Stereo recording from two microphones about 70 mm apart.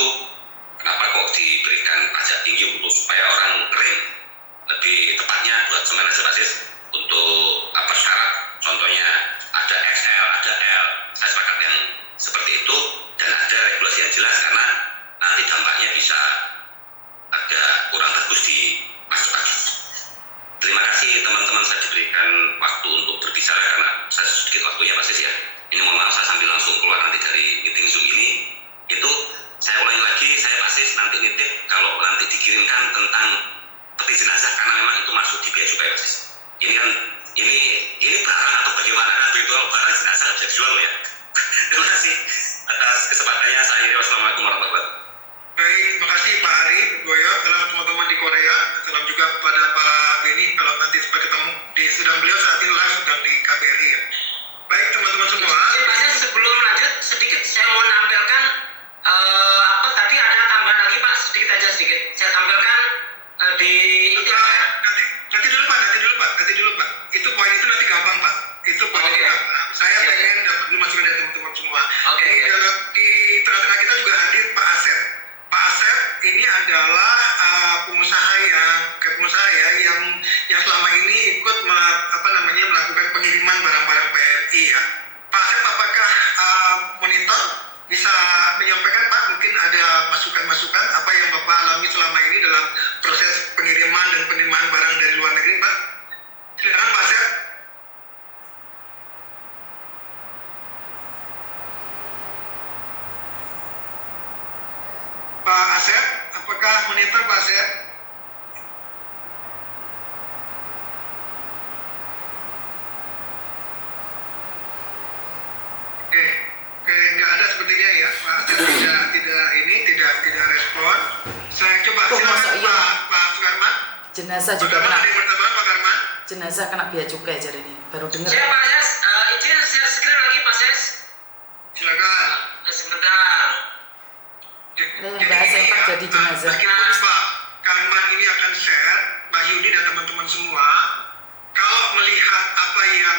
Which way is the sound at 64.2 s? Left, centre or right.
Right.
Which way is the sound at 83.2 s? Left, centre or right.
Right.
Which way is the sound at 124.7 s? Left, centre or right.
Right.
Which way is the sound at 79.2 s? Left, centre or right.
Right.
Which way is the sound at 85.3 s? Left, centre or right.
Right.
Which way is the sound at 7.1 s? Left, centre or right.
Right.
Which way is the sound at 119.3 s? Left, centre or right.
Right.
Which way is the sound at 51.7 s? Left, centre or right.
Right.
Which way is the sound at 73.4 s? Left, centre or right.
Right.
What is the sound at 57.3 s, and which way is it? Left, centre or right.
Music, right.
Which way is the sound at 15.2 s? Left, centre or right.
Right.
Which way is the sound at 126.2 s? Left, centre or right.
Centre.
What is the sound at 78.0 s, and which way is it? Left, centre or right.
Music, right.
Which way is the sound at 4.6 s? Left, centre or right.
Right.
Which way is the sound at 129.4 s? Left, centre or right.
Right.